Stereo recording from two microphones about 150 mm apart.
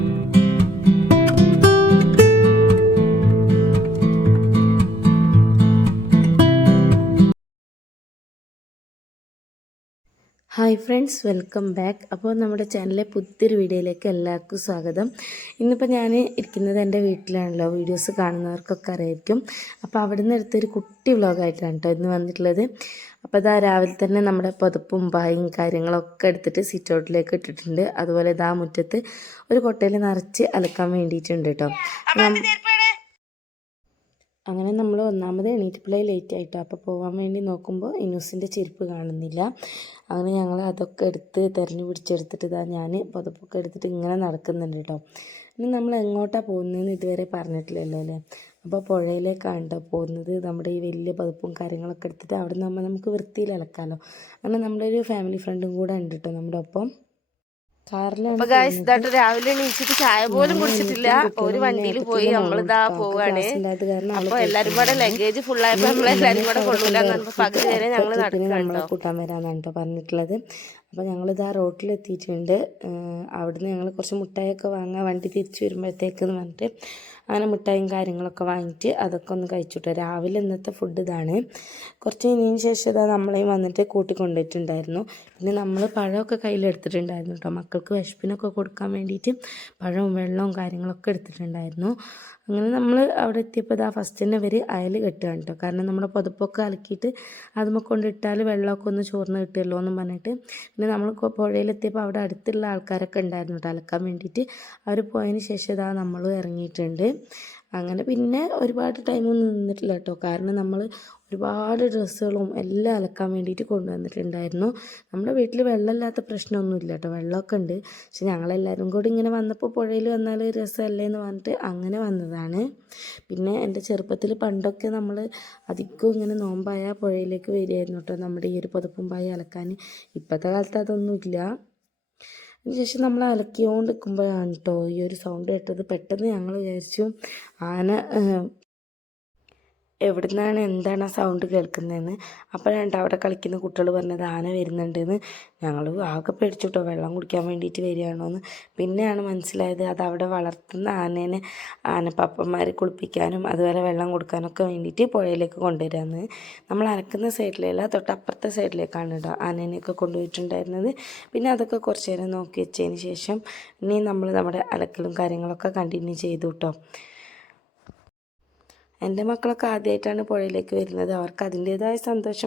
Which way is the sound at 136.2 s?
10° left (ahead or behind).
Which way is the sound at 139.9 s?
5° left (ahead or behind).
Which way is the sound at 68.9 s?
20° left (ahead or behind).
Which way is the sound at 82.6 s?
25° left (ahead or behind).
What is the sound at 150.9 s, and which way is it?
Speech, centre (ahead or behind).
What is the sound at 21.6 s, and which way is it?
A woman's voice, 25° left (ahead or behind).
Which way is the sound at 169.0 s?
Centre (ahead or behind).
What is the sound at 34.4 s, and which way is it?
A woman's voice, 25° left (ahead or behind).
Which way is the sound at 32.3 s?
90° left.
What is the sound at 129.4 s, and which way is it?
Speech, 20° left (ahead or behind).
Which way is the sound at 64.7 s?
Centre (ahead or behind).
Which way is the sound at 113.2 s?
10° left (ahead or behind).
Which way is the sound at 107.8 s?
20° left (ahead or behind).